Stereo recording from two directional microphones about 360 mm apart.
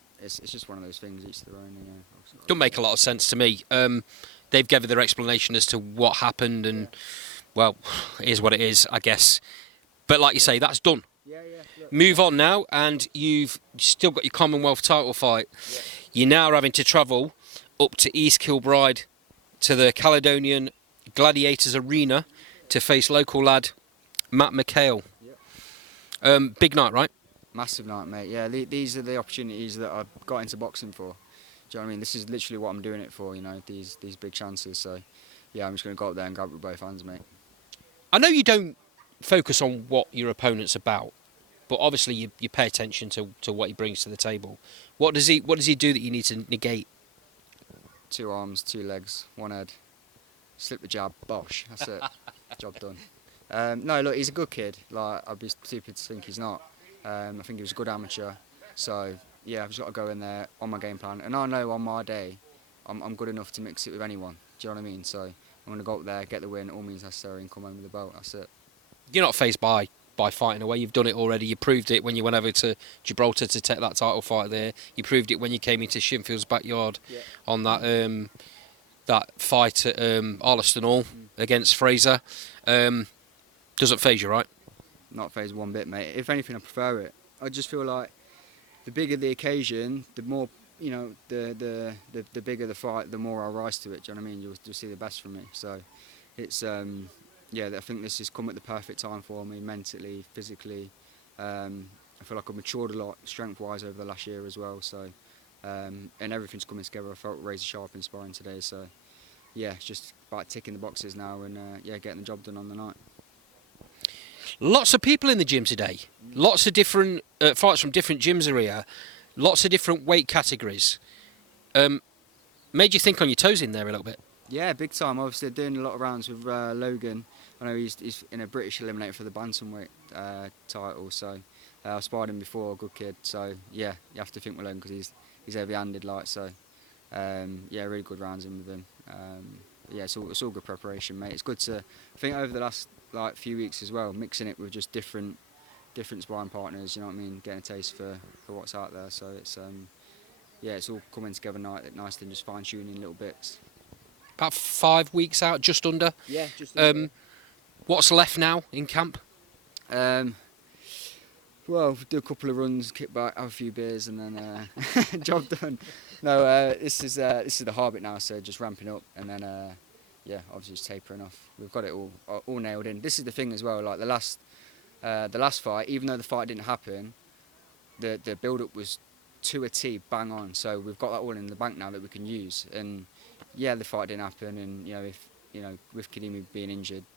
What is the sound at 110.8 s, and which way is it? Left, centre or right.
Speech, centre.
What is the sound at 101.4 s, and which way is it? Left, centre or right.
Speech, centre.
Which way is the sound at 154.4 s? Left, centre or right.
Centre.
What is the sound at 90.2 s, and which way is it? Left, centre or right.
Speech, centre.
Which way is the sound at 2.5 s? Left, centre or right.
Centre.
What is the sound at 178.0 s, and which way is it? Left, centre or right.
Speech, centre.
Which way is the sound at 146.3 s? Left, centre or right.
Centre.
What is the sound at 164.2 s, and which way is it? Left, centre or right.
Speech, centre.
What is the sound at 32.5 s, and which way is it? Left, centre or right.
Speech, centre.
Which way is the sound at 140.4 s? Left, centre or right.
Centre.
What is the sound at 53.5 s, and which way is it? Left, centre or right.
Speech, centre.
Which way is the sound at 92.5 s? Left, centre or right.
Centre.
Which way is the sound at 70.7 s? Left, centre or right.
Centre.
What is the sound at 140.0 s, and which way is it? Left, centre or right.
Speech, centre.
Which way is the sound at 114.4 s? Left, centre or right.
Centre.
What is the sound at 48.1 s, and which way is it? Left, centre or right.
Speech, centre.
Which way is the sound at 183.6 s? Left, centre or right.
Centre.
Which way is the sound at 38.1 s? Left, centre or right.
Centre.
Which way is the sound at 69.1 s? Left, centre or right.
Centre.